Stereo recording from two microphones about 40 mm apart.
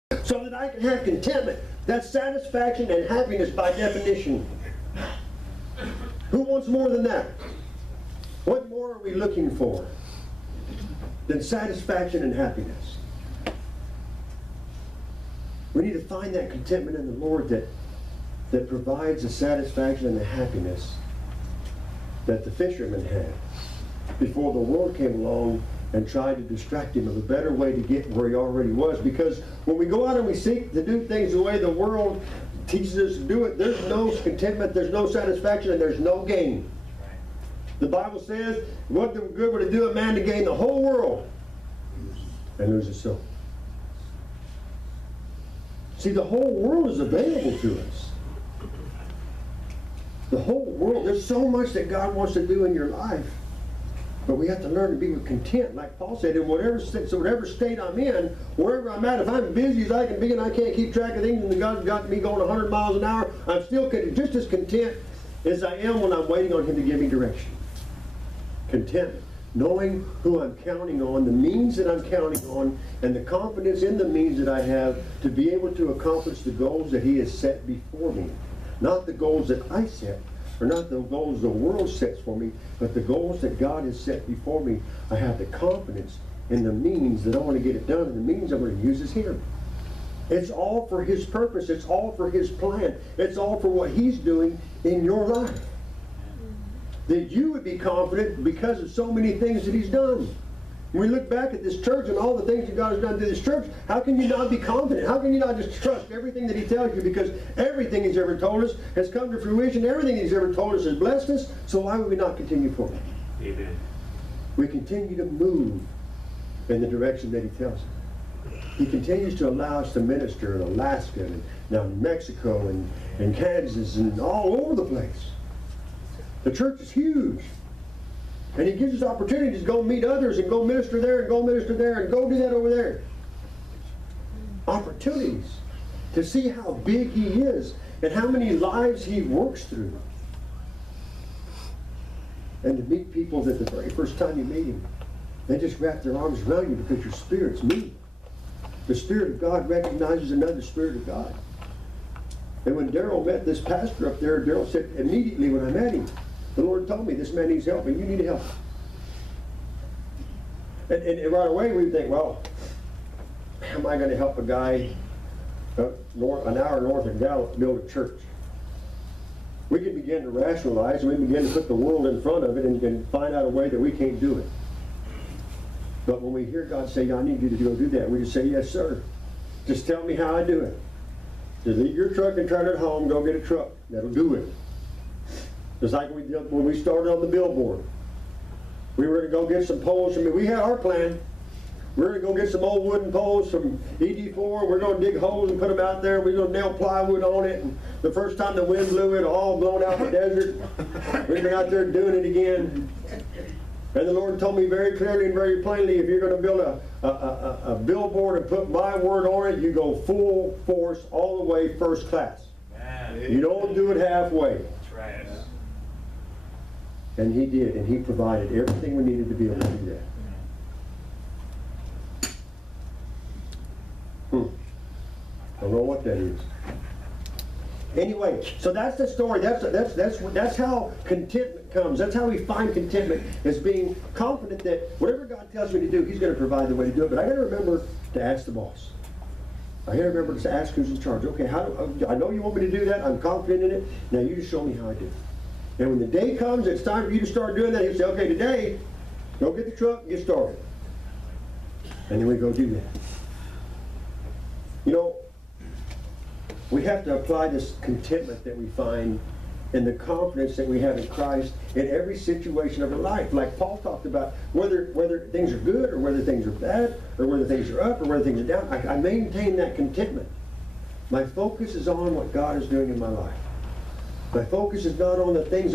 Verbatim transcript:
so that I can have contentment. That's satisfaction and happiness by definition. Who wants more than that? What more are we looking for than satisfaction and happiness? We need to find that contentment in the Lord that, that provides the satisfaction and the happiness that the fisherman had before the world came along and tried to distract him of a better way to get where he already was. Because when we go out and we seek to do things the way the world teaches us to do it, there's no contentment, there's no satisfaction, and there's no gain. The Bible says, what good would it do a man to gain the whole world and lose his soul? See, the whole world is available to us. The whole world. There's so much that God wants to do in your life. But we have to learn to be content. Like Paul said, in whatever state, so whatever state I'm in, wherever I'm at, if I'm busy as I can be and I can't keep track of things and God's got me going a hundred miles an hour, I'm still just as content as I am when I'm waiting on Him to give me direction. Contentment. Knowing who I'm counting on, the means that I'm counting on, and the confidence in the means that I have to be able to accomplish the goals that He has set before me. Not the goals that I set, or not the goals the world sets for me, but the goals that God has set before me. I have the confidence in the means that I want to get it done, and the means I'm going to use is Him. It's all for His purpose. It's all for His plan. It's all for what He's doing in your life. That you would be confident because of so many things that He's done. When we look back at this church and all the things that God has done through this church, how can you not be confident? How can you not just trust everything that He tells you? Because everything He's ever told us has come to fruition. Everything He's ever told us has blessed us. So why would we not continue forward? Amen. We continue to move in the direction that He tells us. He continues to allow us to minister in Alaska and now in Mexico and, and Kansas and all over the place. The church is huge. And He gives us opportunities to go meet others and go minister there and go minister there and go do that over there. Opportunities to see how big He is and how many lives He works through. And to meet people that the very first time you meet Him, they just wrap their arms around you because your spirit's moving. The Spirit of God recognizes another Spirit of God. And when Daryl met this pastor up there, Daryl said, immediately when I met him, the Lord told me, this man needs help and you need help. And, and right away we think, well, how am I going to help a guy uh, north, an hour north of Gallup build a church? We can begin to rationalize, and we begin to put the world in front of it and, and find out a way that we can't do it. But when we hear God say, I need you to go do that, we just say, yes, sir. Just tell me how I do it. Just leave your truck and turn it home, go get a truck. That'll do it. Just like we did when we started on the billboard. We were going to go get some poles from, we had our plan. We're going to go get some old wooden poles from E D four. We're going to dig holes and put them out there. We're going to nail plywood on it. And the first time the wind blew it, all blown out in the desert. We've been out there doing it again. And the Lord told me very clearly and very plainly, if you're going to build a, a, a, a billboard and put my word on it, you go full force all the way first class. Man. You don't do it halfway. That's right. And He did, and He provided everything we needed to be able to do that. Hmm. Don't know what that is. Anyway, so that's the story. That's that's that's that's how contentment comes. That's how we find contentment, is being confident that whatever God tells me to do, He's going to provide the way to do it. But I got to remember to ask the boss. I got to remember to ask who's in charge. Okay, how do, I know you want me to do that. I'm confident in it. Now you just show me how I do it. And when the day comes, it's time for you to start doing that. He'll say, okay, today, go get the truck and get started. And then we go do that. You know, we have to apply this contentment that we find and the confidence that we have in Christ in every situation of our life. Like Paul talked about, whether whether things are good or whether things are bad or whether things are up or whether things are down, I, I maintain that contentment. My focus is on what God is doing in my life. My focus is not on the things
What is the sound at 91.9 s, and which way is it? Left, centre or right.
Speech, centre.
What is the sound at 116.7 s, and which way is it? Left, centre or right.
A man's voice, centre.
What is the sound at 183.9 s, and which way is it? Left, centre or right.
A man's voice, centre.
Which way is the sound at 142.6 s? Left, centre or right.
Centre.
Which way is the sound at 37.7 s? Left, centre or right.
Centre.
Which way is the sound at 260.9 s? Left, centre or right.
Centre.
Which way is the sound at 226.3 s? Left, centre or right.
Centre.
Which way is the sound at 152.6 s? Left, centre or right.
Centre.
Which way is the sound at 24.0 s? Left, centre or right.
Centre.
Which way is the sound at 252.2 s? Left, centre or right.
Centre.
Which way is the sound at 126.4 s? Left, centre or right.
Centre.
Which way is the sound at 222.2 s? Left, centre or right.
Centre.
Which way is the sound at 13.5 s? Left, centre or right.
Right.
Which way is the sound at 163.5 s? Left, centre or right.
Centre.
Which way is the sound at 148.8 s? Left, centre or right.
Centre.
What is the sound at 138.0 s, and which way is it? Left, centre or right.
Speech, centre.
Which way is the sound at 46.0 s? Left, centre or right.
Centre.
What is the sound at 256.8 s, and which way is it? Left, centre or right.
Speech, centre.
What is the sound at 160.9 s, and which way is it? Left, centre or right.
A man's voice, centre.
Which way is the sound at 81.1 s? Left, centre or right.
Centre.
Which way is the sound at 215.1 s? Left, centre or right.
Centre.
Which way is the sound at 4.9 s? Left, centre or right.
Centre.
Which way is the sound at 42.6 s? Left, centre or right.
Centre.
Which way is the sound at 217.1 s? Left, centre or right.
Centre.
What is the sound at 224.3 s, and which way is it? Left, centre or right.
Speech, centre.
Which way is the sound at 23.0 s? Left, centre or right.
Centre.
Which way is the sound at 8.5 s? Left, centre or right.
Centre.